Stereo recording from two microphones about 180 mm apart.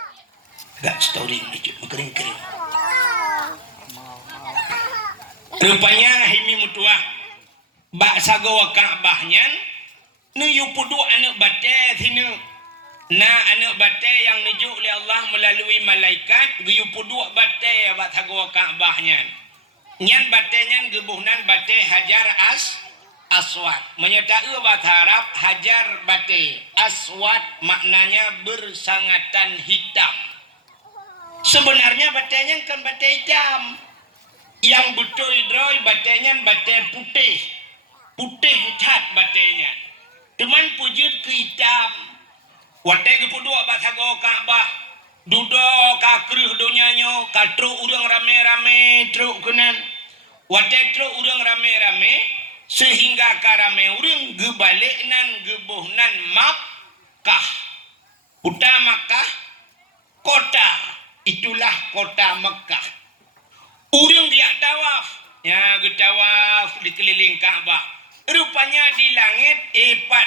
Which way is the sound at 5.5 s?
30° right (ahead or behind).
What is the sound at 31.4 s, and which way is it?
Speech, 35° right (ahead or behind).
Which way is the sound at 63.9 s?
35° right (ahead or behind).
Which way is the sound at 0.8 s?
35° right (ahead or behind).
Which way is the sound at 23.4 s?
30° right (ahead or behind).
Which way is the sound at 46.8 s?
35° right (ahead or behind).